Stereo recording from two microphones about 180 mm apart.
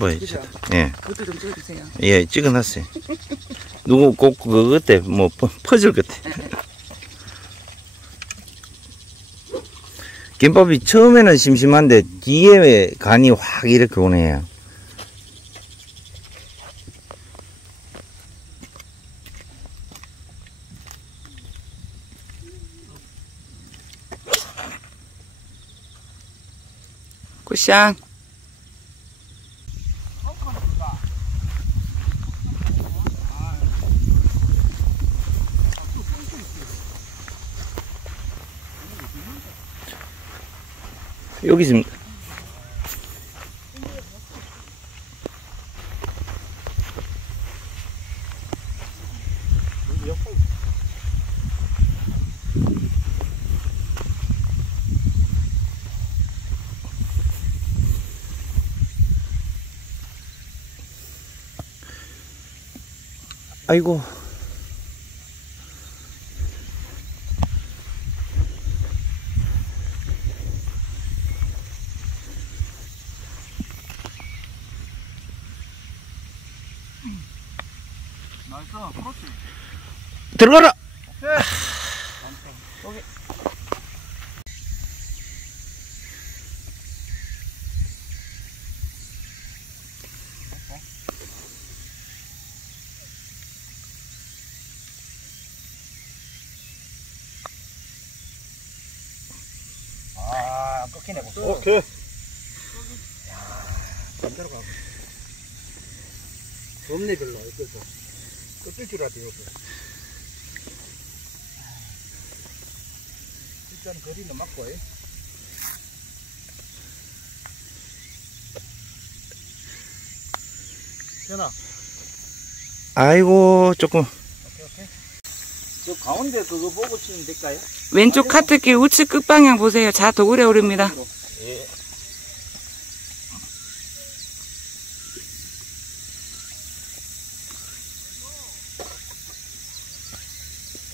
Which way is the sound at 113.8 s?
50° right (ahead or behind).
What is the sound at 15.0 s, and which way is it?
Vehicle, 35° left (ahead or behind).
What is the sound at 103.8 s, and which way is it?
Snake, 50° right (ahead or behind).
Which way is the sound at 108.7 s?
50° right (ahead or behind).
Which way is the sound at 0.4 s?
25° right (ahead or behind).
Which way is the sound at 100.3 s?
Centre (ahead or behind).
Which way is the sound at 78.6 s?
Centre (ahead or behind).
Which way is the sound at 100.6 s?
10° right (ahead or behind).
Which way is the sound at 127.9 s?
5° right (ahead or behind).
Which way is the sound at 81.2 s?
5° right (ahead or behind).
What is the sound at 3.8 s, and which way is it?
Speech, 5° right (ahead or behind).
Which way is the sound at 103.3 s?
25° right (ahead or behind).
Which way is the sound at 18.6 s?
45° right (ahead or behind).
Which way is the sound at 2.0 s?
5° left (ahead or behind).